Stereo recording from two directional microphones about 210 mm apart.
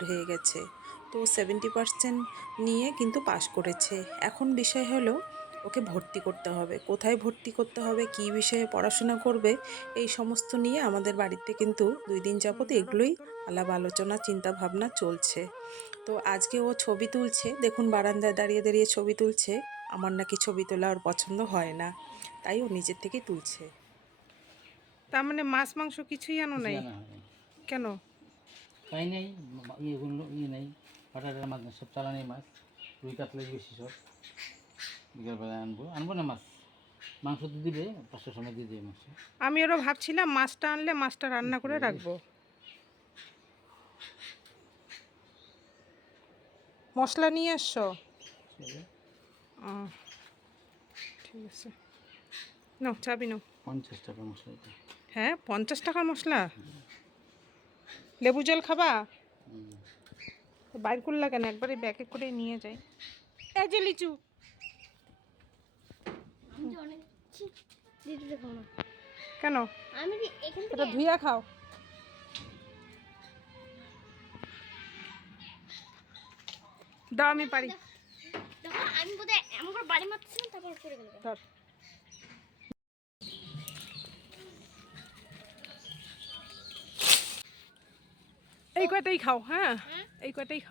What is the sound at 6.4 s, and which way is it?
A woman's voice, 40° right (ahead or behind).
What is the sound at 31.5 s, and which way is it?
Speech, 25° right (ahead or behind).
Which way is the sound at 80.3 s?
45° right (ahead or behind).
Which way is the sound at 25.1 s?
Centre (ahead or behind).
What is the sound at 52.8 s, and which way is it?
Speech, 5° right (ahead or behind).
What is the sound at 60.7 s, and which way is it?
Speech, 5° right (ahead or behind).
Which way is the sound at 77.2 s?
10° right (ahead or behind).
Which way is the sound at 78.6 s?
40° right (ahead or behind).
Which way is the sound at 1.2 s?
40° right (ahead or behind).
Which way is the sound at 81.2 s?
25° right (ahead or behind).